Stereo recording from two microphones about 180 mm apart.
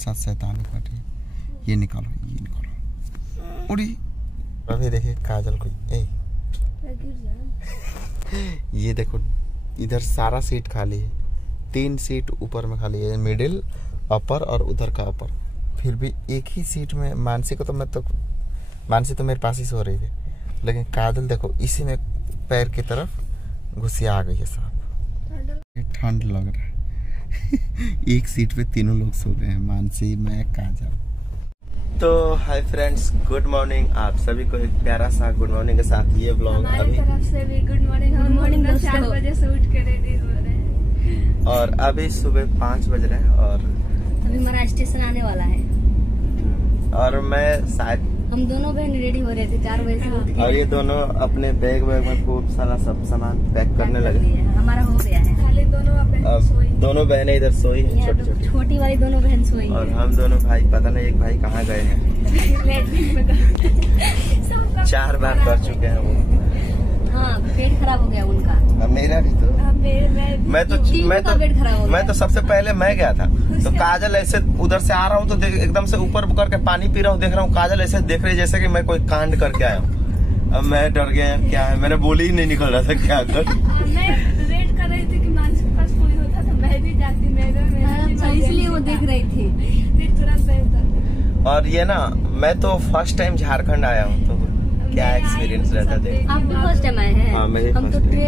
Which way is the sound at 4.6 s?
15° left (ahead or behind).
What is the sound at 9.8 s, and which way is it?
Speech, 15° left (ahead or behind).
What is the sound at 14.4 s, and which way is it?
A man's voice, 25° left (ahead or behind).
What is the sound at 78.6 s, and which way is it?
Speech, centre (ahead or behind).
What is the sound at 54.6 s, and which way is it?
Speech, 10° right (ahead or behind).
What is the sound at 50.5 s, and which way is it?
Speech, 25° left (ahead or behind).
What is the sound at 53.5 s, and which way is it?
Speech, 20° left (ahead or behind).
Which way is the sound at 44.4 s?
55° right (ahead or behind).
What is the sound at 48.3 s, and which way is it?
A woman's voice, 50° right (ahead or behind).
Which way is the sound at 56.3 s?
30° left (ahead or behind).